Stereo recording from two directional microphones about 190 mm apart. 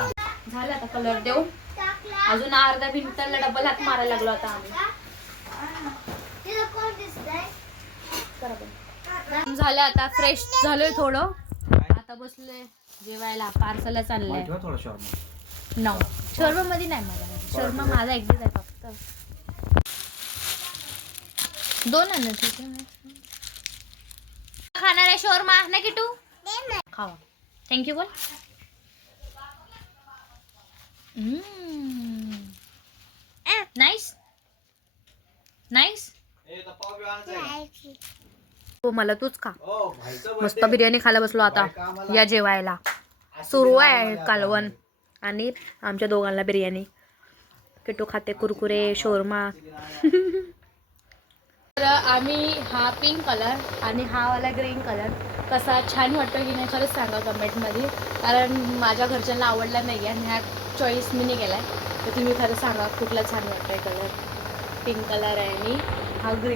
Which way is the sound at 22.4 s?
5° right (ahead or behind).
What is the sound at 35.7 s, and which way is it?
Speech, 20° left (ahead or behind).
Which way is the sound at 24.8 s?
5° left (ahead or behind).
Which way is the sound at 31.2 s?
20° left (ahead or behind).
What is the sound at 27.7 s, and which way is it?
Speech, 15° left (ahead or behind).